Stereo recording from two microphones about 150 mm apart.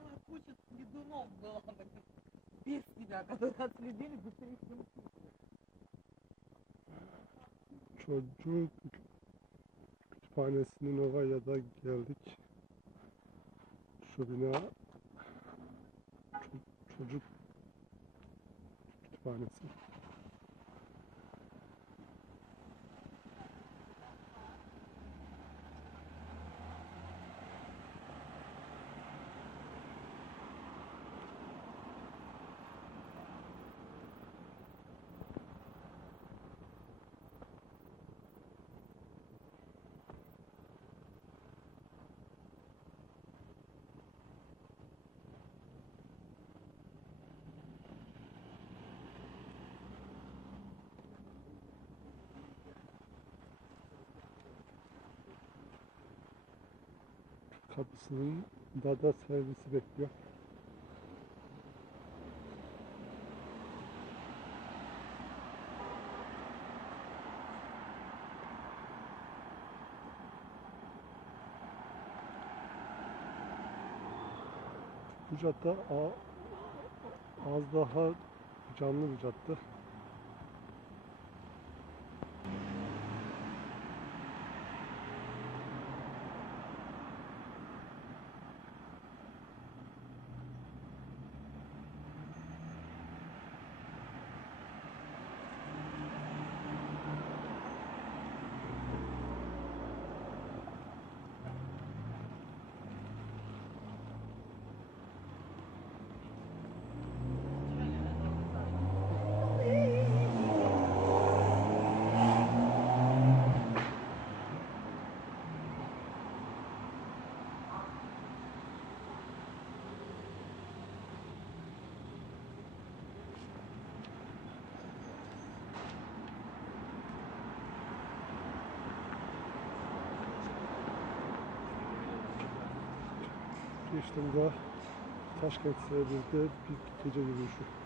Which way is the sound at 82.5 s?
45° right (ahead or behind).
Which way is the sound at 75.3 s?
55° right (ahead or behind).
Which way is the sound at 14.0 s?
55° right (ahead or behind).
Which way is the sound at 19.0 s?
70° right (ahead or behind).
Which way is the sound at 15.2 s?
45° right (ahead or behind).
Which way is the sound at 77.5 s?
45° right (ahead or behind).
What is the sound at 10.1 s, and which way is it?
Speech, 75° right (ahead or behind).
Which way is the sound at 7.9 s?
80° right.